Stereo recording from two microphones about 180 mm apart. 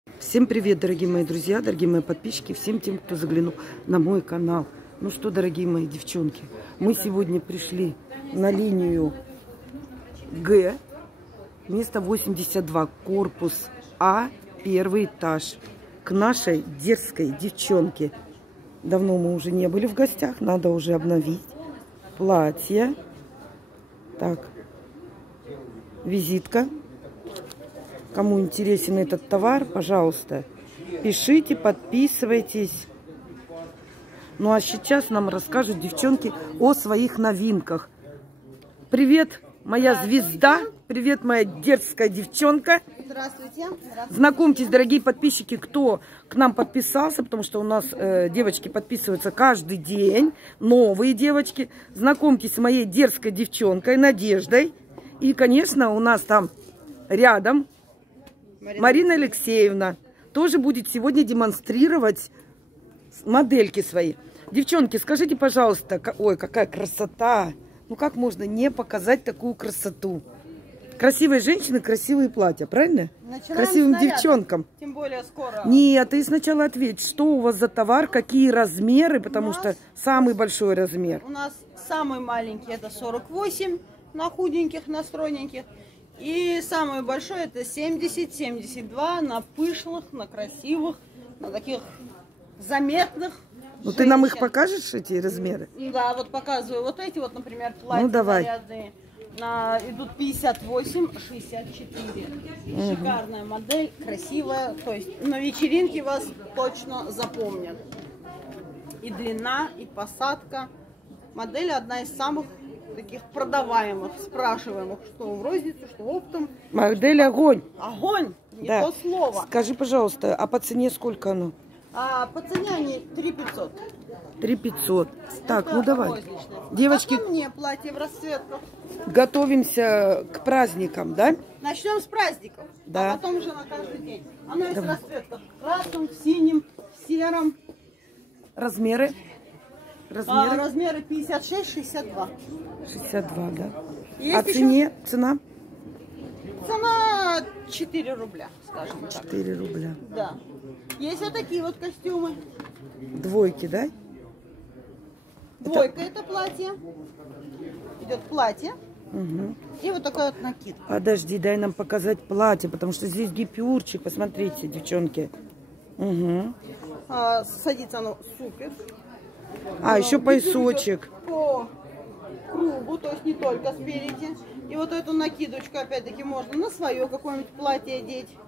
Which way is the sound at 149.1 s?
15° right (ahead or behind).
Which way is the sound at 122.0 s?
10° left (ahead or behind).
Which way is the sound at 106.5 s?
15° right (ahead or behind).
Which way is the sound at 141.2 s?
15° right (ahead or behind).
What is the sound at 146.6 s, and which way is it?
Baby cry, 10° left (ahead or behind).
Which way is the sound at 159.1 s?
10° right (ahead or behind).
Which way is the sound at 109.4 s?
10° left (ahead or behind).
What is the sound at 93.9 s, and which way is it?
Speech, 20° right (ahead or behind).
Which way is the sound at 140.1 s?
15° right (ahead or behind).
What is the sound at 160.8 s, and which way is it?
A woman's voice, 10° right (ahead or behind).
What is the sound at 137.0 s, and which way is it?
A woman's voice, 35° right (ahead or behind).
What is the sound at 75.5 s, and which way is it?
Speech, 15° right (ahead or behind).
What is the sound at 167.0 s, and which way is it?
A woman's voice, 15° left (ahead or behind).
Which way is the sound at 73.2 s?
15° right (ahead or behind).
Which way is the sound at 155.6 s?
20° right (ahead or behind).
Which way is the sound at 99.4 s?
10° left (ahead or behind).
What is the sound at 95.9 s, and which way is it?
A woman's voice, 5° left (ahead or behind).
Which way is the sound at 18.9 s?
10° right (ahead or behind).